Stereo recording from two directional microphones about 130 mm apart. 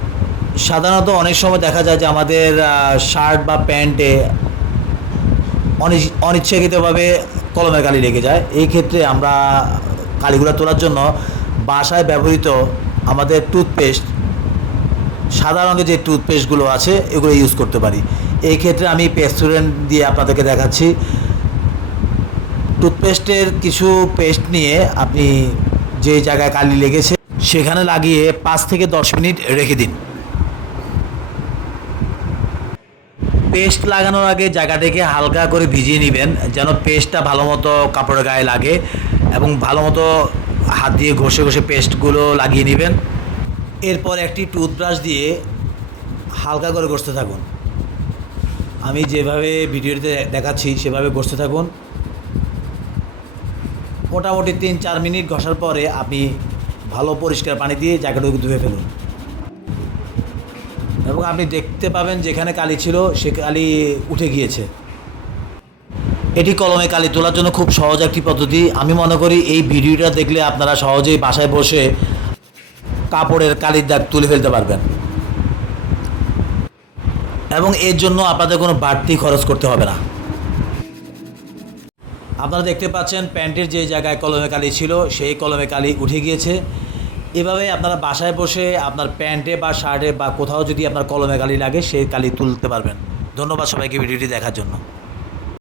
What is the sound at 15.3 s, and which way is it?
Speech, 55° right (ahead or behind).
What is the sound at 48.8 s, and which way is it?
A man's voice, 50° right (ahead or behind).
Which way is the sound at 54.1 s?
50° right (ahead or behind).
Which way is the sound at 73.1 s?
45° right (ahead or behind).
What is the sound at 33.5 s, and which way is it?
Speech, 40° right (ahead or behind).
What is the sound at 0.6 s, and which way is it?
Speech, 55° right (ahead or behind).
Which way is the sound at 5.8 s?
60° right (ahead or behind).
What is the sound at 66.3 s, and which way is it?
A man's voice, 40° right (ahead or behind).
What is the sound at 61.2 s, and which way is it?
A man's voice, 55° right (ahead or behind).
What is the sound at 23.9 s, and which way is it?
A man's voice, 50° right (ahead or behind).